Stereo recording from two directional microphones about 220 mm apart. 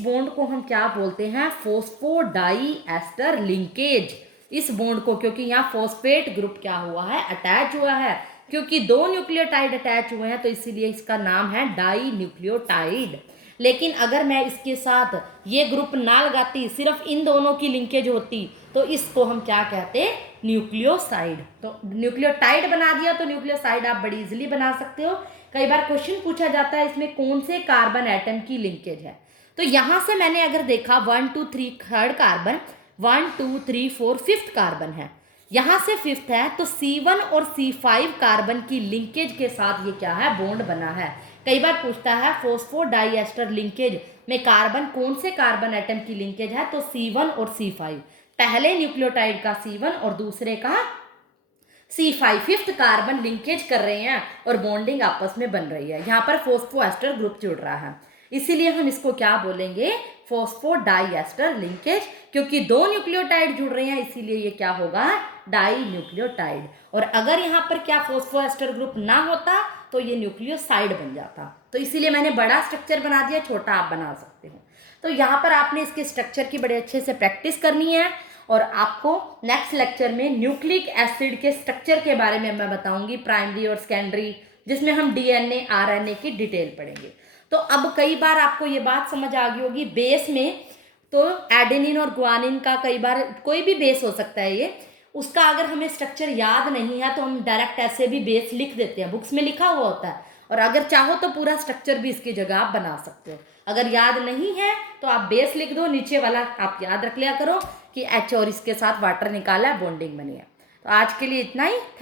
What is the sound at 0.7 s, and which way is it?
A woman's voice, 50° right (ahead or behind).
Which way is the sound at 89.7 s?
35° right (ahead or behind).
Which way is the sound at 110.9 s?
45° right (ahead or behind).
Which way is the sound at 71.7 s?
45° right (ahead or behind).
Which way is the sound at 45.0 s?
40° right (ahead or behind).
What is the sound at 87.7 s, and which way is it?
A woman's voice, 45° right (ahead or behind).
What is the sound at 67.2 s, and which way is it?
A woman's voice, 35° right (ahead or behind).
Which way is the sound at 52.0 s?
40° right (ahead or behind).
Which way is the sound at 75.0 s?
40° right (ahead or behind).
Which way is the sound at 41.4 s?
35° right (ahead or behind).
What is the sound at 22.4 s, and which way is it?
A woman's voice, 40° right (ahead or behind).